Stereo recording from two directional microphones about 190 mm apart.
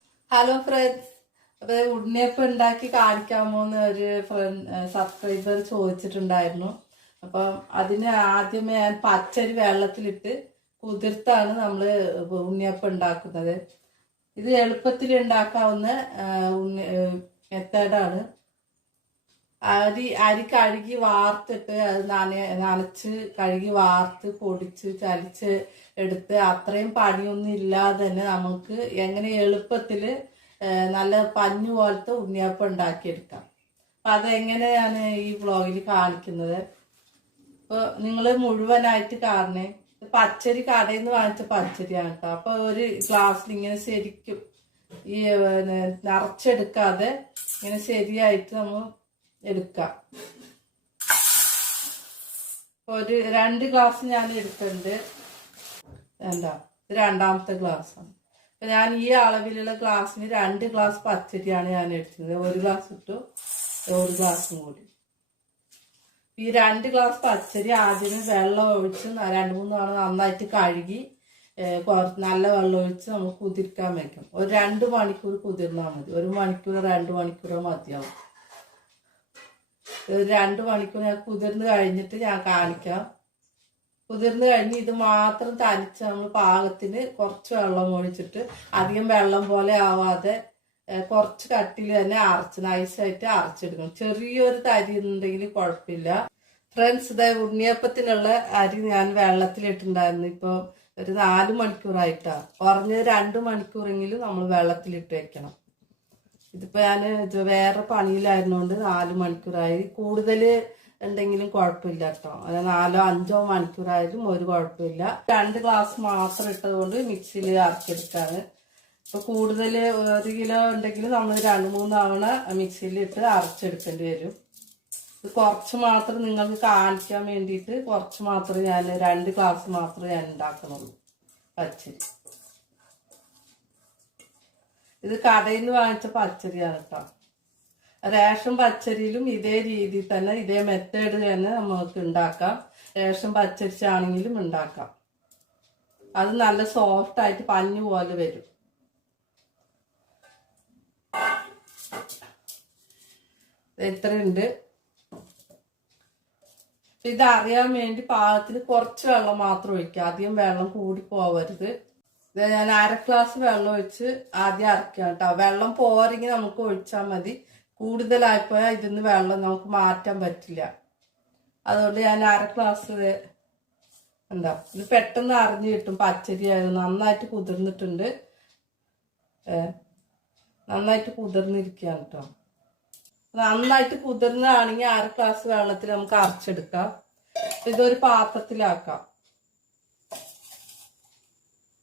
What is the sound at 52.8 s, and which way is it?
A woman's voice, 40° right (ahead or behind).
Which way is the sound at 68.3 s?
35° right (ahead or behind).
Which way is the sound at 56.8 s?
40° right (ahead or behind).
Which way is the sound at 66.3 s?
40° right (ahead or behind).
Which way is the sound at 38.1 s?
35° right (ahead or behind).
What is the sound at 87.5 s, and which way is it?
Speech, 35° right (ahead or behind).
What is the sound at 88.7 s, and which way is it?
Speech, 40° right (ahead or behind).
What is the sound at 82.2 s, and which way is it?
Speech, 40° right (ahead or behind).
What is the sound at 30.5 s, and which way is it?
Speech, 35° right (ahead or behind).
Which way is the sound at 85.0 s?
45° right (ahead or behind).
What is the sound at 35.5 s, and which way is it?
Speech, 35° right (ahead or behind).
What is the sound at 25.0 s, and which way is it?
Speech, 40° right (ahead or behind).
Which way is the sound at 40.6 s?
40° right (ahead or behind).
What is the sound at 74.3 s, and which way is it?
Speech, 35° right (ahead or behind).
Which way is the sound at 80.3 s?
35° right (ahead or behind).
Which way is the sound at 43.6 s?
40° right (ahead or behind).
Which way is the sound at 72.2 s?
40° right (ahead or behind).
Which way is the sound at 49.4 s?
35° right (ahead or behind).